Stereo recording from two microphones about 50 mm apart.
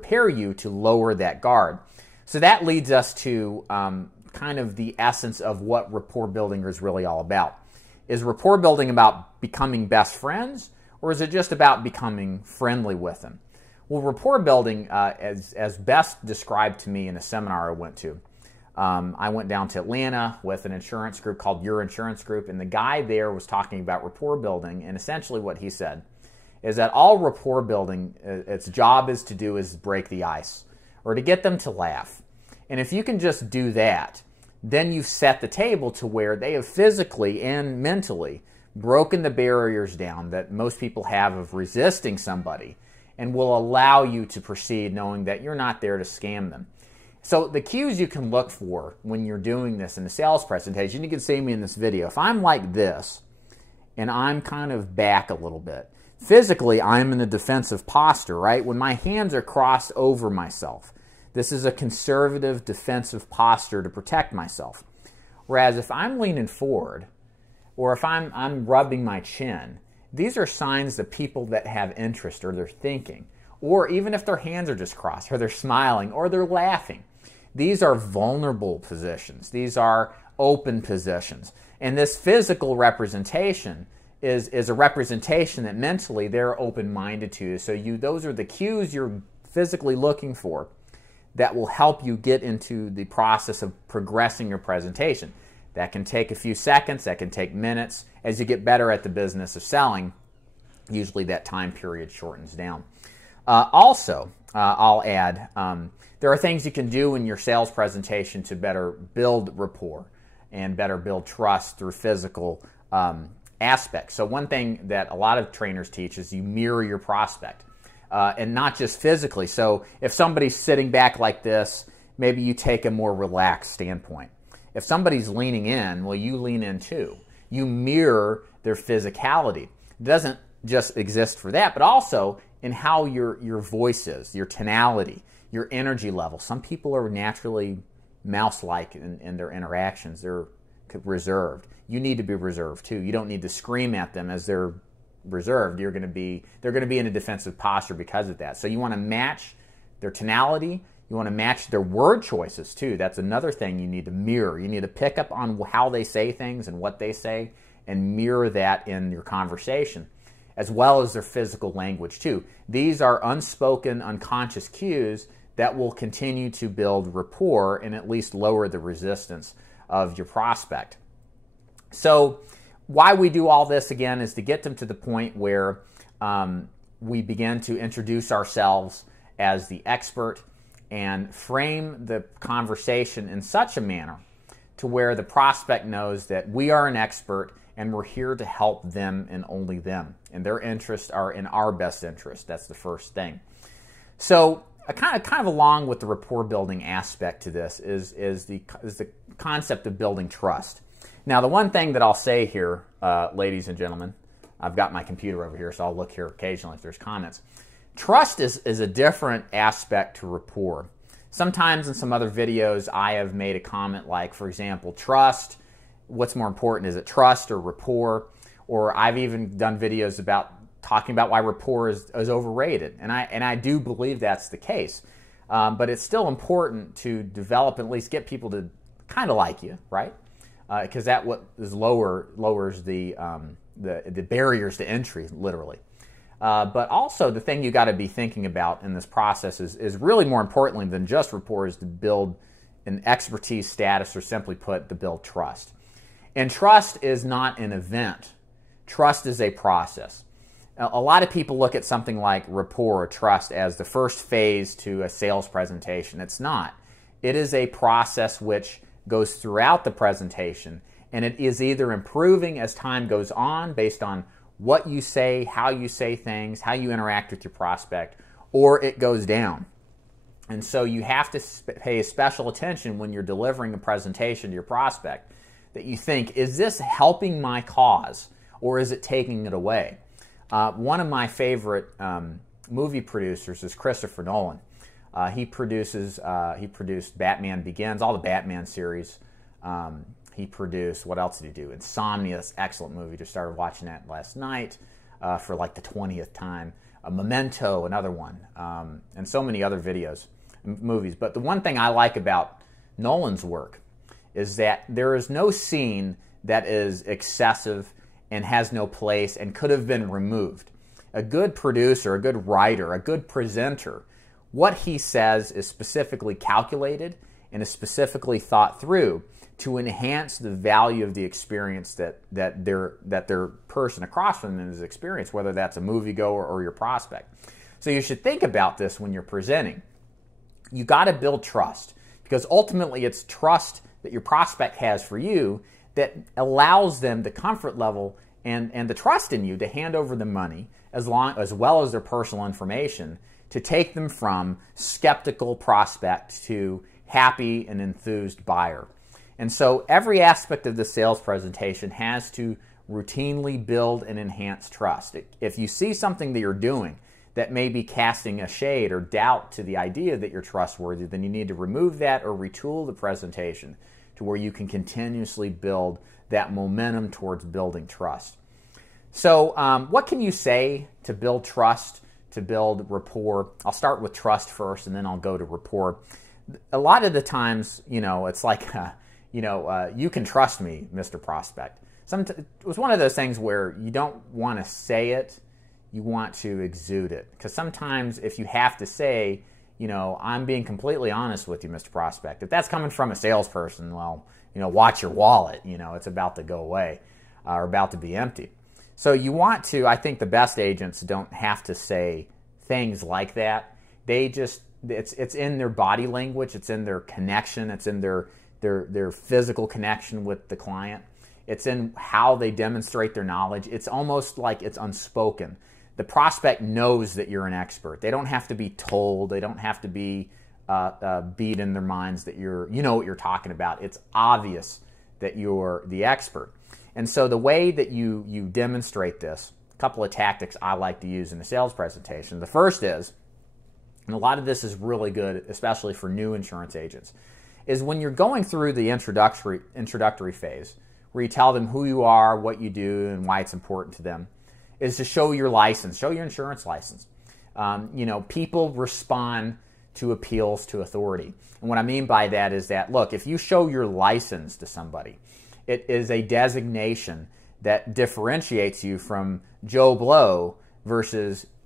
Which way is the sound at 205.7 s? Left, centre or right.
Left.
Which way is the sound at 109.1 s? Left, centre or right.
Left.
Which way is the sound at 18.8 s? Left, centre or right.
Left.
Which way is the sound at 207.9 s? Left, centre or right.
Left.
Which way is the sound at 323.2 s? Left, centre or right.
Left.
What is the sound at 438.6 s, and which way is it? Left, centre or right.
Speech, left.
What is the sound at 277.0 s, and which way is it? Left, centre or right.
Speech, left.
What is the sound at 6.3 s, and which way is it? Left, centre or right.
Speech, left.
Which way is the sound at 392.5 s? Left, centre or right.
Left.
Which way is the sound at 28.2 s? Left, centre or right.
Left.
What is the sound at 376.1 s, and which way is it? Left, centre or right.
Speech, left.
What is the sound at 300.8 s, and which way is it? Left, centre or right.
Speech, left.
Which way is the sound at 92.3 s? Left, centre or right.
Left.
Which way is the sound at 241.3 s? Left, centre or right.
Left.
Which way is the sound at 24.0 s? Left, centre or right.
Left.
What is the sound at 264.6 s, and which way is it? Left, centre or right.
Speech, left.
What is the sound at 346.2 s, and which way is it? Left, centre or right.
Speech, left.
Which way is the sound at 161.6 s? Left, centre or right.
Left.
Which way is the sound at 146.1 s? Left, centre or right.
Left.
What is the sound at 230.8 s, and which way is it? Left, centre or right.
Speech, left.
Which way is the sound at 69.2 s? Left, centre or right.
Left.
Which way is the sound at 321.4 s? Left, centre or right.
Left.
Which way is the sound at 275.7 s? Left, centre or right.
Left.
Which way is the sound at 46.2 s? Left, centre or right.
Left.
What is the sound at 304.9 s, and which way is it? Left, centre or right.
Speech, left.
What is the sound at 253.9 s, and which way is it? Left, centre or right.
Speech, left.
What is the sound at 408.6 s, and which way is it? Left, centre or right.
Speech, left.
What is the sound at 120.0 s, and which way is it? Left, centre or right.
A man's voice, left.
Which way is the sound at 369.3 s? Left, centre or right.
Left.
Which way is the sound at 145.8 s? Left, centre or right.
Left.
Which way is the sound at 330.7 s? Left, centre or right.
Left.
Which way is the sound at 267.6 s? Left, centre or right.
Left.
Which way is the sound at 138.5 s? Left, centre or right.
Left.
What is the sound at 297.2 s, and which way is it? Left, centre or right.
Speech, left.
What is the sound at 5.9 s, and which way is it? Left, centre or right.
Speech, left.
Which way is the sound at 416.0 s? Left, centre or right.
Left.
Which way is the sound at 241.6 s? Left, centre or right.
Left.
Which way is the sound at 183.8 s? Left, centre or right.
Left.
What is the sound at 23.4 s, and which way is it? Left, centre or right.
Speech, left.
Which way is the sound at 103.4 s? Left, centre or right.
Left.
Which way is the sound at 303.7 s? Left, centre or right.
Left.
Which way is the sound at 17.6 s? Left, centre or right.
Left.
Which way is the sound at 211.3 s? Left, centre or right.
Left.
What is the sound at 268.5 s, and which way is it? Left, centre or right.
Speech, left.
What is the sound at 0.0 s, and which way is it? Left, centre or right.
Speech, left.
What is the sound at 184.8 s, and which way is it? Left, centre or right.
Speech, left.